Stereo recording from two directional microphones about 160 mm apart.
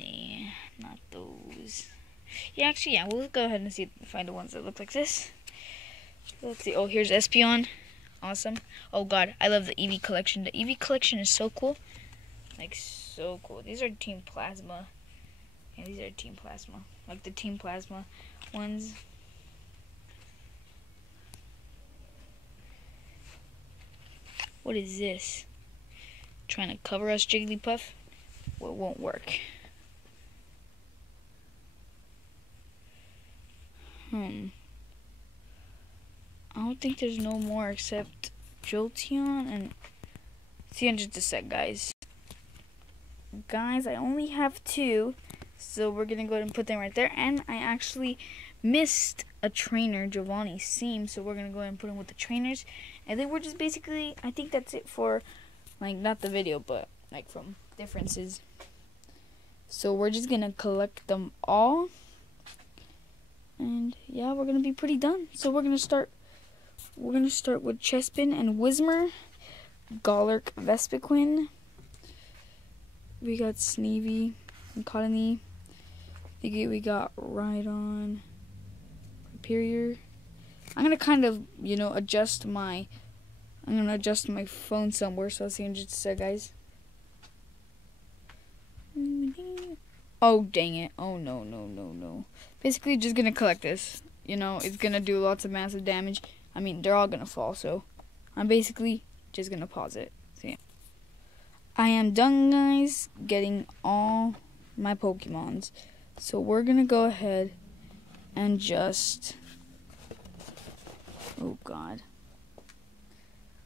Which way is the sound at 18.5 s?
15° left (ahead or behind).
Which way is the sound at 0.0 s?
5° right (ahead or behind).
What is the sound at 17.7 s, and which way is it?
A woman's voice, 25° left (ahead or behind).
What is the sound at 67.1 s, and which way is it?
Speech, 15° left (ahead or behind).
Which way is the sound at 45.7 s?
5° left (ahead or behind).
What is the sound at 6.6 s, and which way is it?
Speech, 10° left (ahead or behind).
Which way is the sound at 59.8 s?
25° left (ahead or behind).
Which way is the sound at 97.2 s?
5° left (ahead or behind).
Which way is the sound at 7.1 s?
Centre (ahead or behind).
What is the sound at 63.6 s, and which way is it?
Speech, 20° left (ahead or behind).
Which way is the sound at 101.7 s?
15° left (ahead or behind).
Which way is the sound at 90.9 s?
20° left (ahead or behind).